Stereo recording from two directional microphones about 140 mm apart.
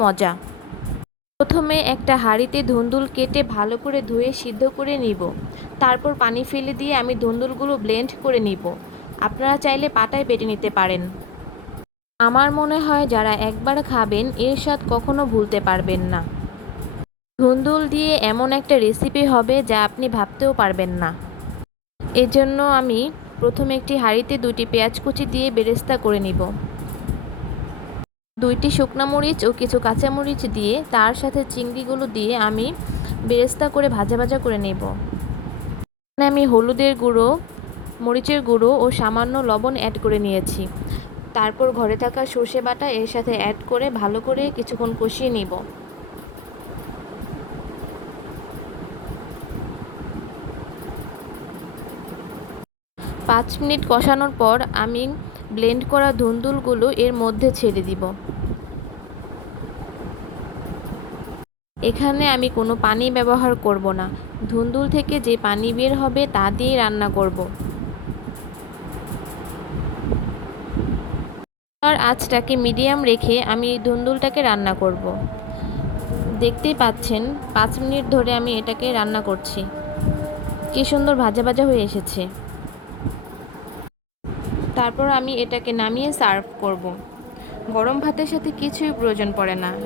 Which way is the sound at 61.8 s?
55° left (ahead or behind).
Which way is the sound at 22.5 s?
60° left (ahead or behind).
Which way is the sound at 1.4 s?
50° left (ahead or behind).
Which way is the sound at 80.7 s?
40° left (ahead or behind).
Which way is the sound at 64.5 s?
50° left (ahead or behind).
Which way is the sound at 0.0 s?
45° left (ahead or behind).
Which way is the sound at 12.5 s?
45° left (ahead or behind).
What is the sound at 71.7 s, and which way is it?
A woman's voice, 50° left (ahead or behind).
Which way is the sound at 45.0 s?
60° left (ahead or behind).